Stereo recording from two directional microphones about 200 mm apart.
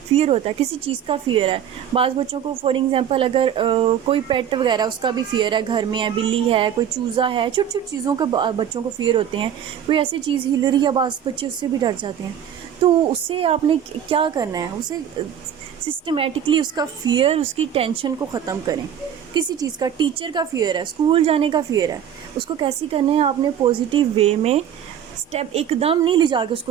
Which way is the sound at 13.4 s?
30° right (ahead or behind).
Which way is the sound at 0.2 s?
30° right (ahead or behind).